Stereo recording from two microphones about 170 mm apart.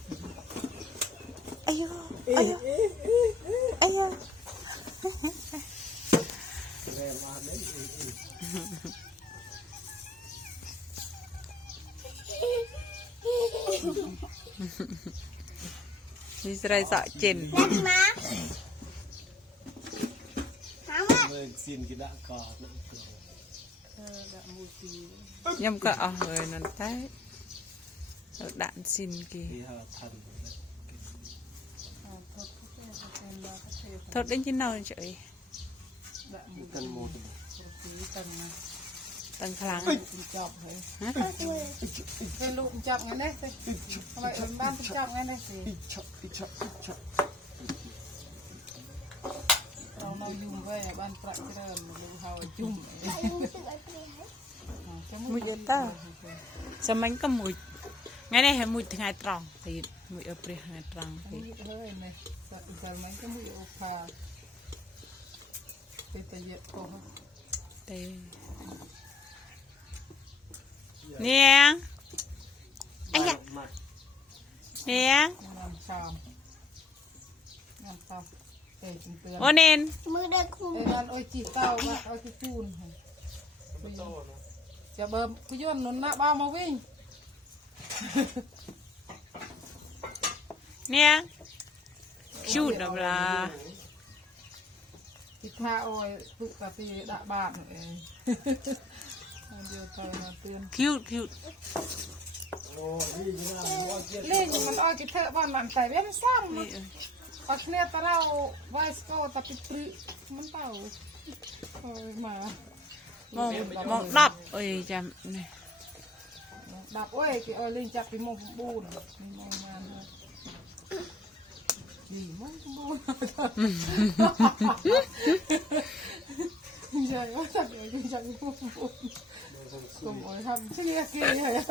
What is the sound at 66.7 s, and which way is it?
Speech, centre (ahead or behind).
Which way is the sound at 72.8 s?
Centre (ahead or behind).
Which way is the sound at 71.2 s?
Centre (ahead or behind).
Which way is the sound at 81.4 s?
Centre (ahead or behind).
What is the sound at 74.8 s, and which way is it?
Speech, centre (ahead or behind).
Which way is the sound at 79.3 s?
5° left (ahead or behind).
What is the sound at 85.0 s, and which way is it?
A woman's voice, 30° right (ahead or behind).